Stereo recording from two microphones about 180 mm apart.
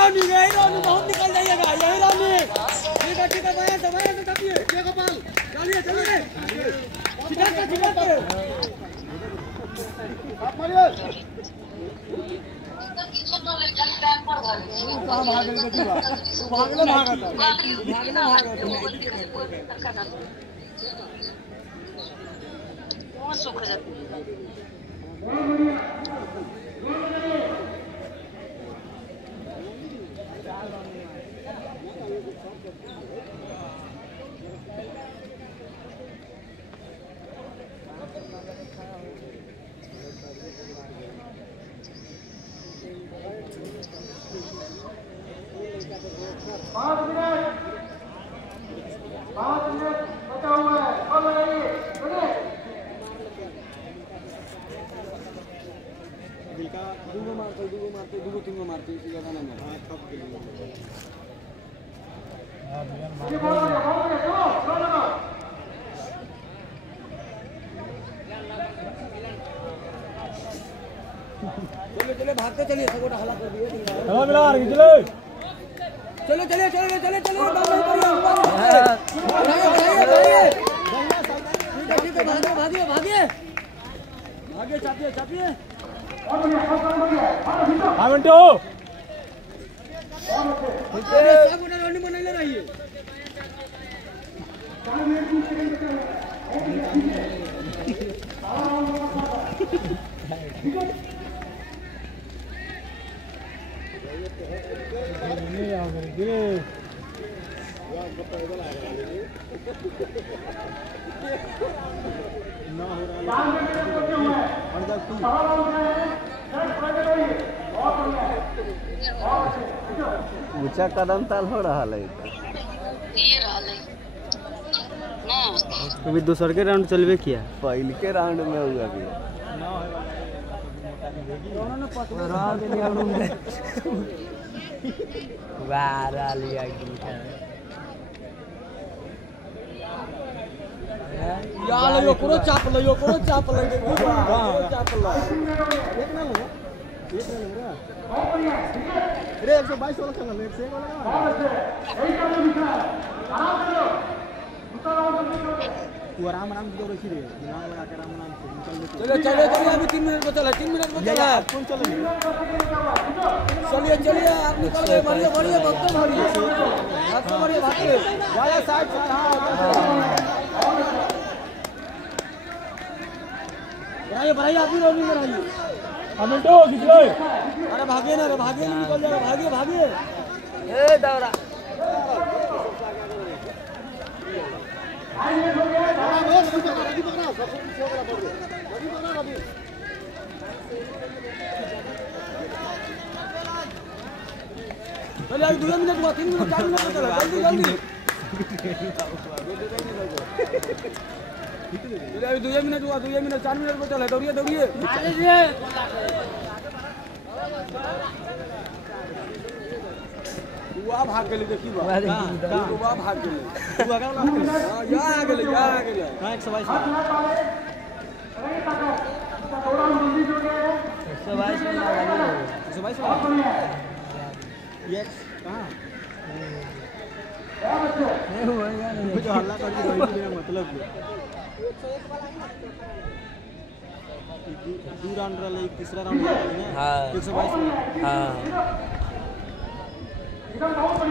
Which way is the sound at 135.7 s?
10° left (ahead or behind).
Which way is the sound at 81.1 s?
30° left (ahead or behind).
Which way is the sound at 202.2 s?
20° left (ahead or behind).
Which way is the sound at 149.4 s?
15° left (ahead or behind).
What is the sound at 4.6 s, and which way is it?
Speech, 70° left (ahead or behind).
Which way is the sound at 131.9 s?
5° left (ahead or behind).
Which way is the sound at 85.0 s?
30° left (ahead or behind).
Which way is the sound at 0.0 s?
25° left (ahead or behind).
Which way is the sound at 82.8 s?
30° left (ahead or behind).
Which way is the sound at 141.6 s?
25° left (ahead or behind).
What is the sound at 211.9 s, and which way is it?
A man's voice, 10° left (ahead or behind).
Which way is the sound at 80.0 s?
30° left (ahead or behind).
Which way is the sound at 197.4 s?
20° left (ahead or behind).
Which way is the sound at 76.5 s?
30° left (ahead or behind).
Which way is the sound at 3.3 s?
45° left (ahead or behind).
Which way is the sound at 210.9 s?
20° left (ahead or behind).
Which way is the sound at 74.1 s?
25° right (ahead or behind).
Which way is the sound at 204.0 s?
15° left (ahead or behind).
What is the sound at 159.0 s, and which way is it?
Speech, 20° left (ahead or behind).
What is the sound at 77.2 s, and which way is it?
Speech, 20° left (ahead or behind).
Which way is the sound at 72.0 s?
30° left (ahead or behind).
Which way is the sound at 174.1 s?
30° left (ahead or behind).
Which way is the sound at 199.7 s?
20° left (ahead or behind).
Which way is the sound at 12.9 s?
30° left (ahead or behind).